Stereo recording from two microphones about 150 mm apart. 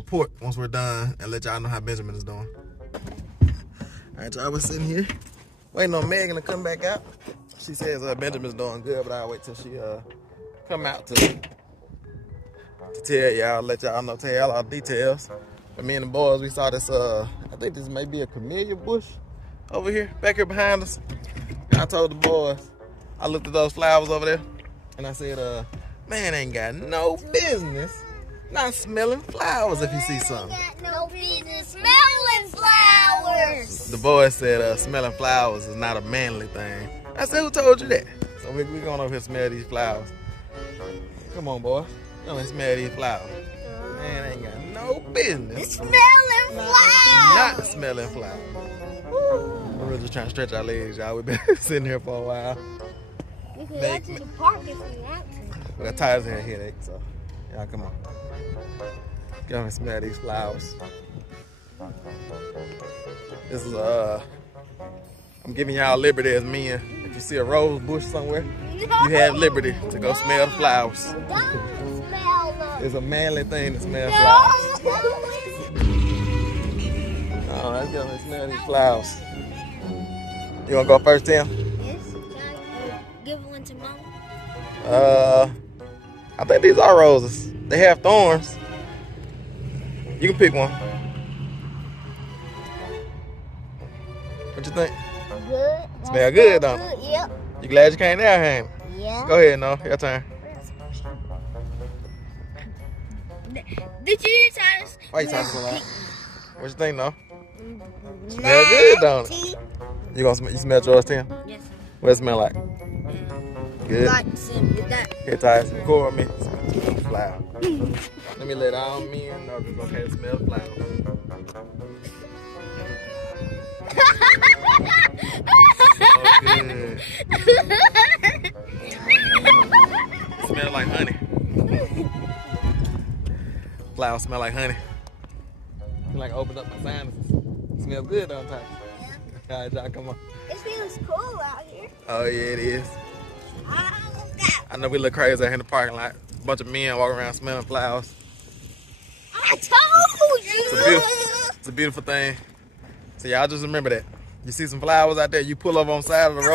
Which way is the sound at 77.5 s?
25° left (ahead or behind).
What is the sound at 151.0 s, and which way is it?
Goat, 60° right (ahead or behind).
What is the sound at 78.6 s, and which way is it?
Speech, 25° left (ahead or behind).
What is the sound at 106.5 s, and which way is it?
Speech, 5° left (ahead or behind).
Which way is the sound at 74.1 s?
45° right (ahead or behind).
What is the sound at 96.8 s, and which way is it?
Speech, 15° left (ahead or behind).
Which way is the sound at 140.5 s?
35° right (ahead or behind).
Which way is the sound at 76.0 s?
Centre (ahead or behind).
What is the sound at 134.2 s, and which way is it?
Speech, 10° right (ahead or behind).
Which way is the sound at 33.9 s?
5° right (ahead or behind).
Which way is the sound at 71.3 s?
30° right (ahead or behind).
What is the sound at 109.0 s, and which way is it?
Speech, 5° left (ahead or behind).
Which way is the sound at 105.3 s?
25° left (ahead or behind).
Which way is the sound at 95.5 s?
25° left (ahead or behind).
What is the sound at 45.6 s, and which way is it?
Speech, 60° right (ahead or behind).